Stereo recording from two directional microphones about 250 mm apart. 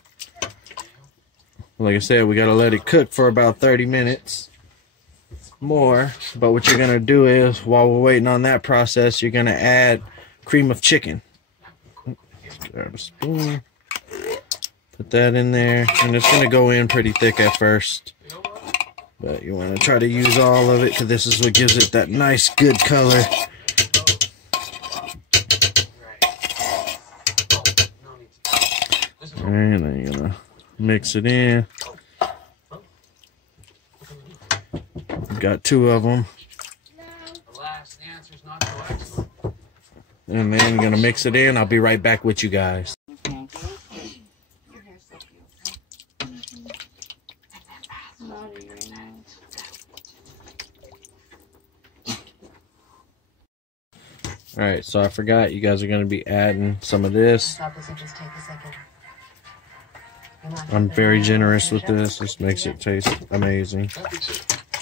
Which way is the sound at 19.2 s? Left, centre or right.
Left.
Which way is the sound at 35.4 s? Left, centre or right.
Left.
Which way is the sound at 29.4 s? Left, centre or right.
Left.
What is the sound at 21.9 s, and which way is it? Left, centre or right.
Speech, left.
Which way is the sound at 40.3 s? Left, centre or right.
Left.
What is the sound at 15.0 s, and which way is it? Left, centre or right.
Cutlery, left.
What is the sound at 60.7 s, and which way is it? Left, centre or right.
Speech, left.